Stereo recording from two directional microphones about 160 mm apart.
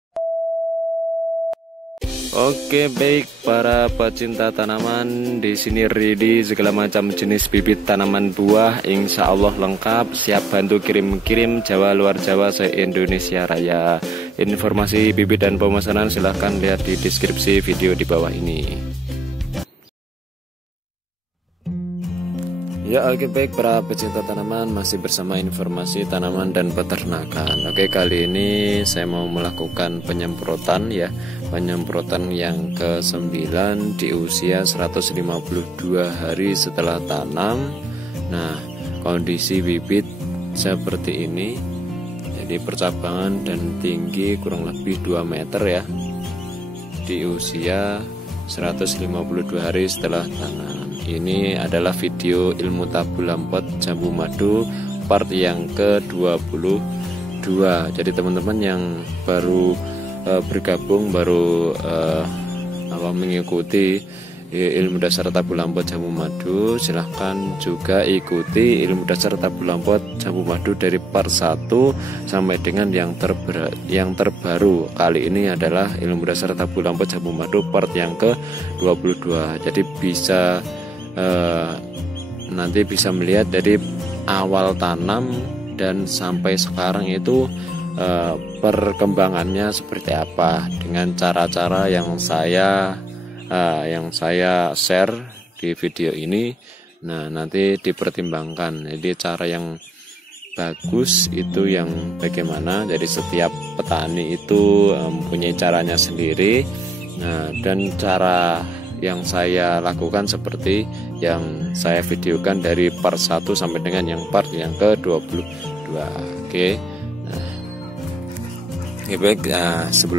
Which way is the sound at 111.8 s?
20° right (ahead or behind).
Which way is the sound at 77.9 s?
15° right (ahead or behind).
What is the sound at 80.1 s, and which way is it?
Music, 10° right (ahead or behind).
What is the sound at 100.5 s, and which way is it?
Speech, 10° right (ahead or behind).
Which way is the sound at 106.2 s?
35° right (ahead or behind).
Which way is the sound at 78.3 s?
30° right (ahead or behind).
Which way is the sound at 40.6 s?
15° right (ahead or behind).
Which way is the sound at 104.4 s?
25° right (ahead or behind).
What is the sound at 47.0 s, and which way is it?
Speech, 5° right (ahead or behind).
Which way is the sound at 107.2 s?
20° right (ahead or behind).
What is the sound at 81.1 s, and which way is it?
Speech, 10° right (ahead or behind).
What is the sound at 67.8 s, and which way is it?
Speech, 10° right (ahead or behind).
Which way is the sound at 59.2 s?
25° right (ahead or behind).